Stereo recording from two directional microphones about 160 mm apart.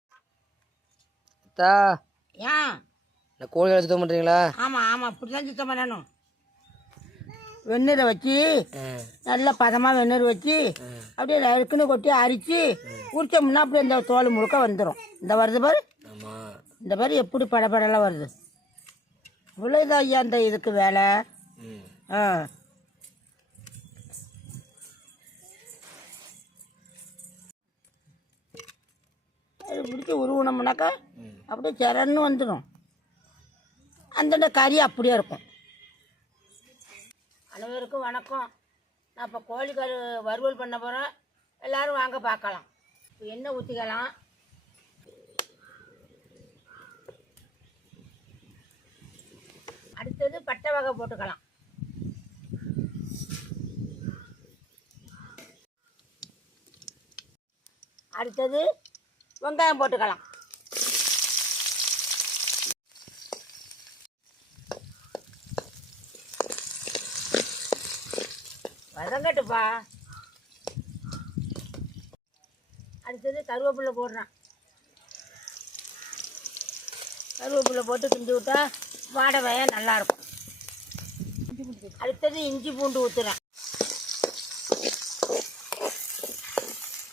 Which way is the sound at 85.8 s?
10° left (ahead or behind).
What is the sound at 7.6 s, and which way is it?
Speech, 20° left (ahead or behind).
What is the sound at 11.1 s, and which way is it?
Speech, 30° left (ahead or behind).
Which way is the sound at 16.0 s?
Centre (ahead or behind).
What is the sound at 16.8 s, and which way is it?
Speech, 25° left (ahead or behind).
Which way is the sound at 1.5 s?
Centre (ahead or behind).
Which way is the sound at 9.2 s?
25° left (ahead or behind).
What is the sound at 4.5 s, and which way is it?
Speech, 10° left (ahead or behind).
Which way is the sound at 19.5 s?
25° left (ahead or behind).